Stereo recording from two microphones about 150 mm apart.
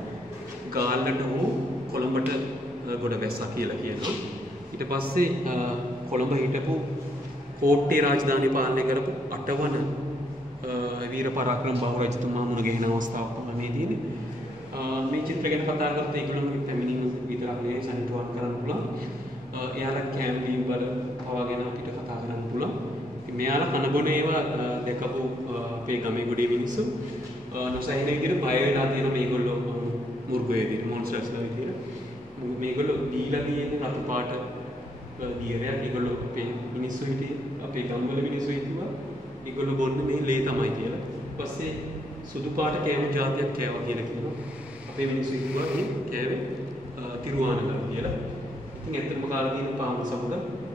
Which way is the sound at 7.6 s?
70° right (ahead or behind).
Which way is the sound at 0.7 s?
80° right.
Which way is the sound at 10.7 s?
70° right (ahead or behind).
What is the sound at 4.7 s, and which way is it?
A man's voice, 90° right.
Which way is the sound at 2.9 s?
90° right.